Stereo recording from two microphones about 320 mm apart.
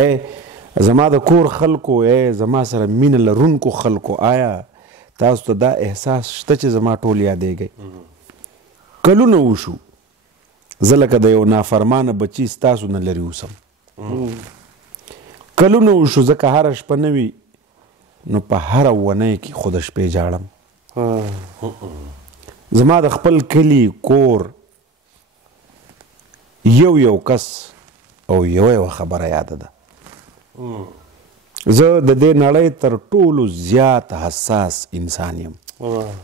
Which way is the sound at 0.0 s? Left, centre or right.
Centre.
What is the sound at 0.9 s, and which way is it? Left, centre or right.
Speech, centre.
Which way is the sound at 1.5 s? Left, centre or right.
Centre.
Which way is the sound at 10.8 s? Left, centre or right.
Centre.